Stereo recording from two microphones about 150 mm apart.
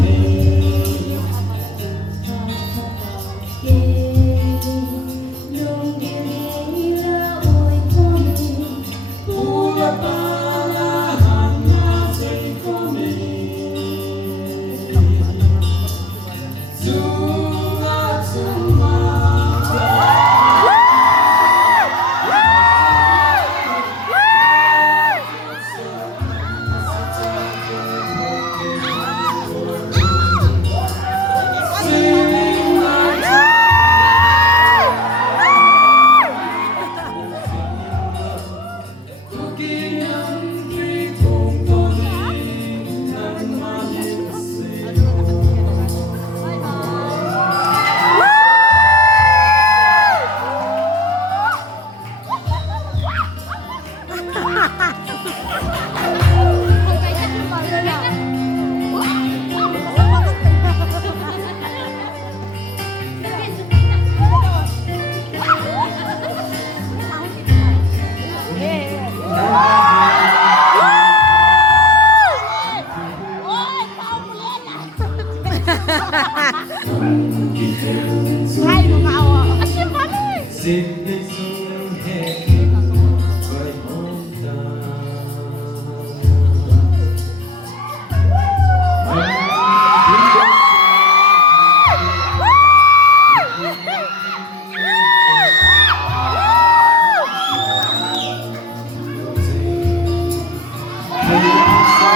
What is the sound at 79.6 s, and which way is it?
Music, centre (ahead or behind).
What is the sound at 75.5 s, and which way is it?
Music, 20° left (ahead or behind).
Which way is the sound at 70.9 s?
35° left (ahead or behind).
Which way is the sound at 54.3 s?
20° left (ahead or behind).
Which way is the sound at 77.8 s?
20° left (ahead or behind).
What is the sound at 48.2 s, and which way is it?
Music, 20° left (ahead or behind).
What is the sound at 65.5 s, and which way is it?
Music, 20° left (ahead or behind).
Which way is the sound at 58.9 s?
35° left (ahead or behind).